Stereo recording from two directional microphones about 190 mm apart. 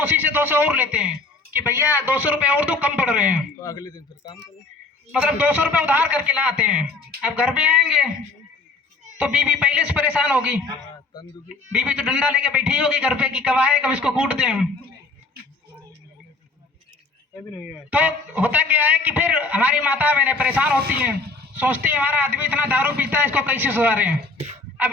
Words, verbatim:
उसी से दो सौ और लेते हैं कि भैया दो सौ रुपये और तो कम पड़ रहे हैं, तो अगले दिन फिर काम करें, मतलब दो सौ रुपये उधार करके लाते हैं। अब घर पे आएंगे तो बीबी पहले से परेशान होगी, बीबी तो डंडा लेके बैठी होगी घर पे कि कब आए कब इसको कूट दें। तो होता क्या है कि फिर हमारी माता बहनें परेशान होती हैं, सोचते हैं हमारा आदमी इतना दारू पीता है, इसको कैसे सुधारें।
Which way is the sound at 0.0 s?
10° right (ahead or behind).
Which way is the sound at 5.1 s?
10° right (ahead or behind).